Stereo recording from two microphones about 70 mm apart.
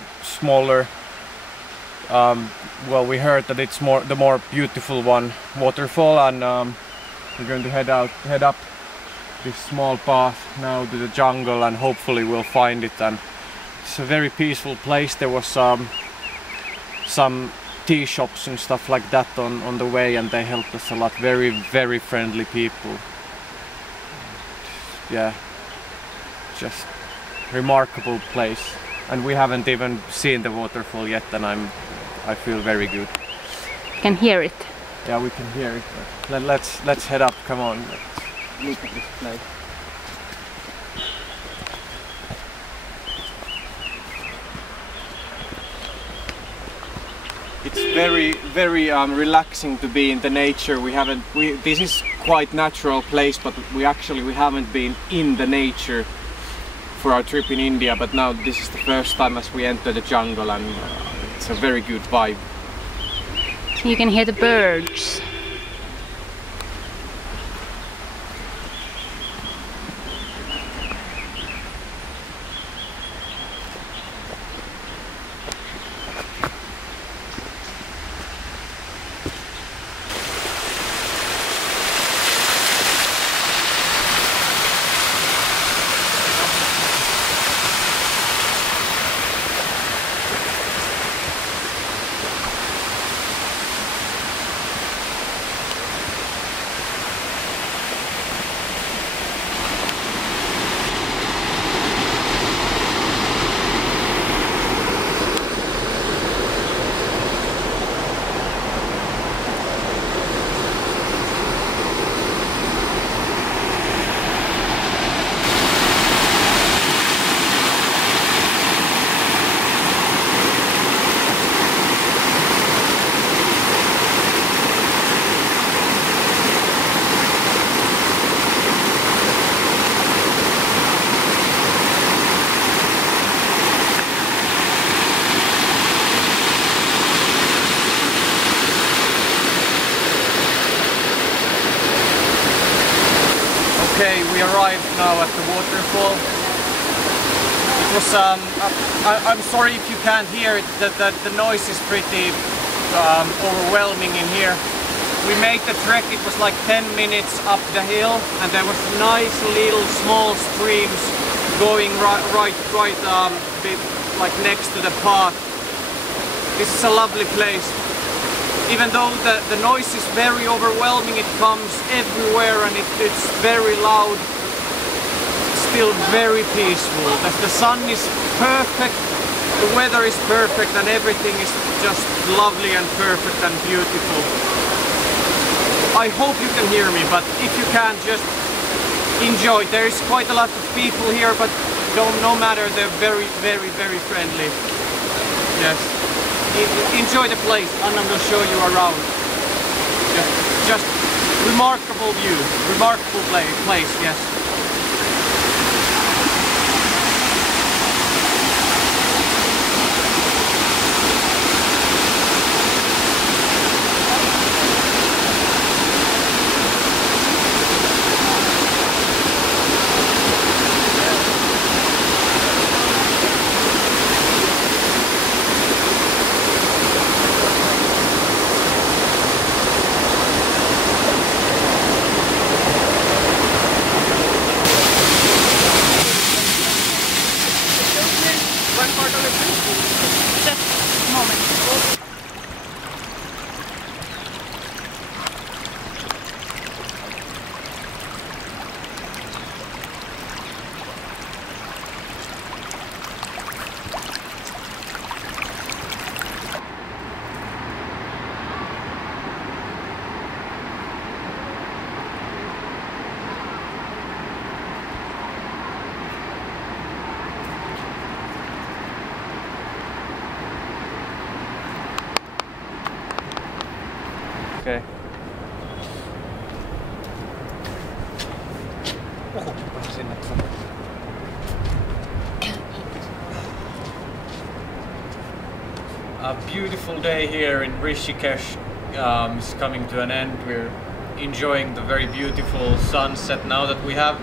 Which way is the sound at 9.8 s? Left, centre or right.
Centre.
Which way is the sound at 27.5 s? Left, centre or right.
Centre.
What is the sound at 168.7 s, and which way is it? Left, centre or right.
Speech, centre.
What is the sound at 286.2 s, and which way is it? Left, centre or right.
Speech, centre.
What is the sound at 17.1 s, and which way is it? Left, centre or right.
Speech, centre.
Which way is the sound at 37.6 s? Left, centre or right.
Centre.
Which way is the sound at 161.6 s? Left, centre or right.
Centre.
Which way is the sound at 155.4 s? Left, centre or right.
Centre.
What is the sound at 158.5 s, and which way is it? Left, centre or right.
Speech, centre.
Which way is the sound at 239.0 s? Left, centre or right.
Centre.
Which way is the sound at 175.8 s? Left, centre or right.
Centre.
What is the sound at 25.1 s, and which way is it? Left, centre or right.
Speech, centre.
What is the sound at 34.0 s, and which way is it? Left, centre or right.
Speech, centre.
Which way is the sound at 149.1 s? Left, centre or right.
Centre.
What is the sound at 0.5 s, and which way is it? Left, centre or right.
Speech, centre.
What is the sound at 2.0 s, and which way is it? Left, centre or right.
Speech, centre.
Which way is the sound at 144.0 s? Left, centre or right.
Centre.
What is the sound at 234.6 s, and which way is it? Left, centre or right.
Waterfall, centre.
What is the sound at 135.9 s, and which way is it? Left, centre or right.
Waterfall, centre.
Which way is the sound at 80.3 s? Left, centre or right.
Centre.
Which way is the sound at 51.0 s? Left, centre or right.
Centre.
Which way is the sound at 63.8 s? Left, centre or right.
Centre.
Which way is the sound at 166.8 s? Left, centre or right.
Centre.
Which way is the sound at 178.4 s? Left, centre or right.
Centre.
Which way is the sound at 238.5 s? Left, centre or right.
Centre.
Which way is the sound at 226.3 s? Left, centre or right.
Right.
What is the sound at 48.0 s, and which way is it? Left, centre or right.
Speech, centre.